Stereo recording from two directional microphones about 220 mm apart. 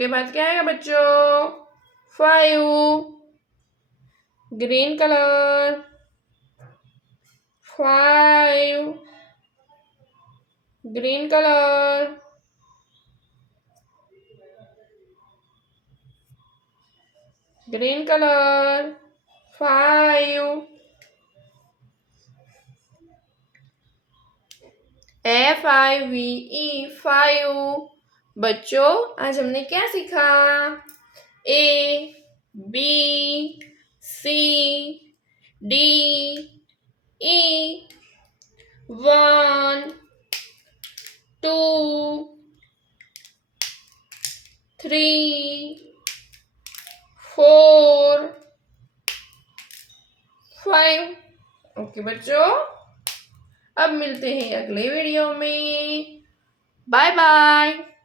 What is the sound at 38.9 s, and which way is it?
Female singing, 25° left (ahead or behind).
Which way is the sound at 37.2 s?
25° left (ahead or behind).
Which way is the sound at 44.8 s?
20° left (ahead or behind).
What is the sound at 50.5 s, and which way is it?
A woman's voice, 20° left (ahead or behind).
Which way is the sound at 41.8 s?
55° left (ahead or behind).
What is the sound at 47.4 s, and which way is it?
Child singing, 25° left (ahead or behind).